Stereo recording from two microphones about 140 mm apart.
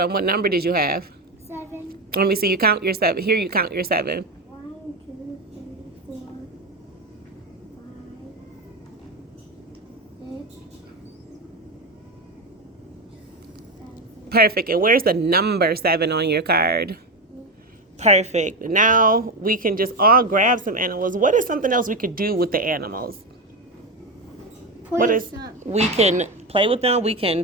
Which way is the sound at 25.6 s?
55° right (ahead or behind).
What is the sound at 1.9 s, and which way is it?
Speech, 90° right.